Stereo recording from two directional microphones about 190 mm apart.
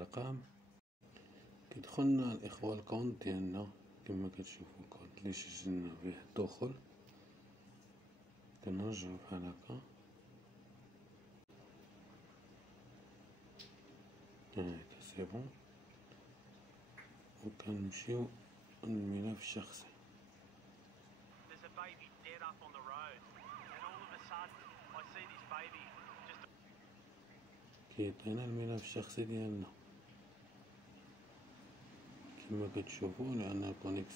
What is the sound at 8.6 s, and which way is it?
Speech, 15° right (ahead or behind).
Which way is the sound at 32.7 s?
15° right (ahead or behind).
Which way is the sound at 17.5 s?
20° right (ahead or behind).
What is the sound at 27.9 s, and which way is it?
Speech, 15° right (ahead or behind).